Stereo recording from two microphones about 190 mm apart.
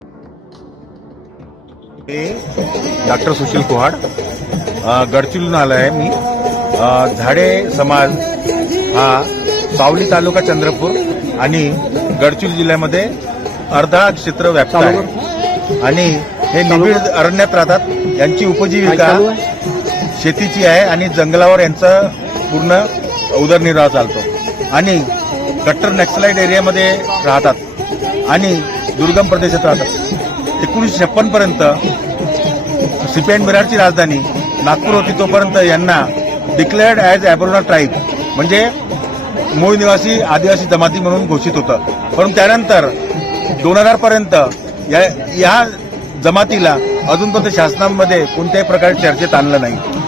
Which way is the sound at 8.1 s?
55° right (ahead or behind).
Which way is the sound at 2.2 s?
60° right (ahead or behind).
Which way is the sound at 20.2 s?
Centre (ahead or behind).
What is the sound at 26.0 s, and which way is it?
A man's voice, centre (ahead or behind).